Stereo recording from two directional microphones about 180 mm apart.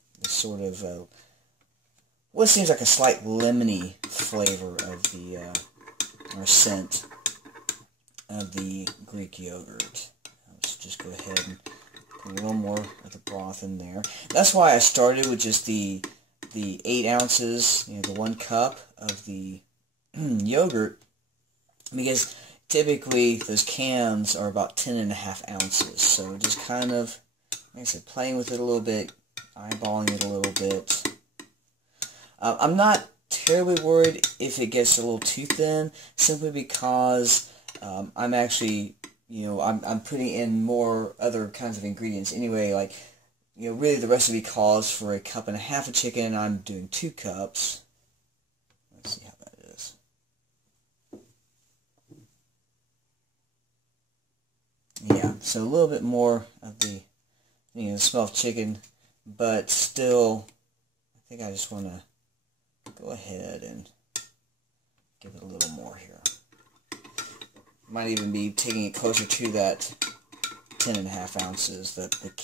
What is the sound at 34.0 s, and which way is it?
Speech, 30° right (ahead or behind).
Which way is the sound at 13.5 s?
35° right (ahead or behind).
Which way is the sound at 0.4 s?
35° right (ahead or behind).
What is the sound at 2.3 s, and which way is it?
Cutlery, 35° right (ahead or behind).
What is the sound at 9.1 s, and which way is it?
Cutlery, 35° right (ahead or behind).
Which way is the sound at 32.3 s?
30° right (ahead or behind).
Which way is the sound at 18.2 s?
35° right (ahead or behind).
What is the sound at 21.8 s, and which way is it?
Speech, 30° right (ahead or behind).